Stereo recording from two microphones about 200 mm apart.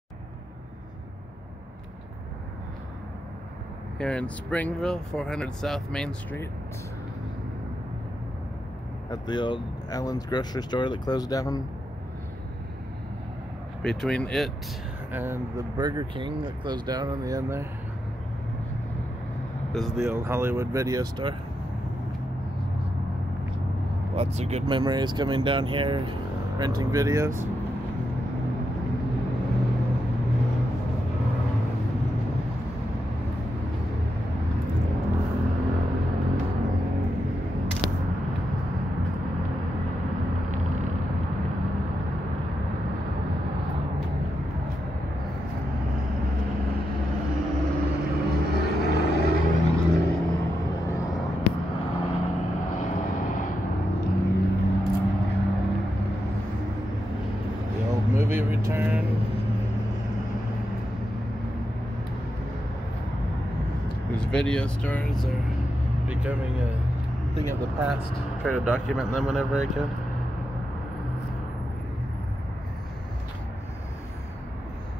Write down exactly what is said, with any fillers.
Here in Springville, four hundred South Main Street, at the old Allen's grocery store that closed down. Between it and the Burger King that closed down on the end there. This is the old Hollywood video store. Lots of good memories coming down here, renting videos. Movie return. These video stores are becoming a thing of the past. Try to document them whenever I can.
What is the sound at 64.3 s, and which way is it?
Speech, 5° left (ahead or behind).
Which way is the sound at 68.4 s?
5° right (ahead or behind).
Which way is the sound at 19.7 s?
Centre (ahead or behind).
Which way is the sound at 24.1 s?
25° right (ahead or behind).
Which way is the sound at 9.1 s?
20° left (ahead or behind).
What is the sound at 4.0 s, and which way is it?
Speech, 5° left (ahead or behind).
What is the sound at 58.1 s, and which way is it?
Speech, 15° right (ahead or behind).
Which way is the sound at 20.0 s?
10° right (ahead or behind).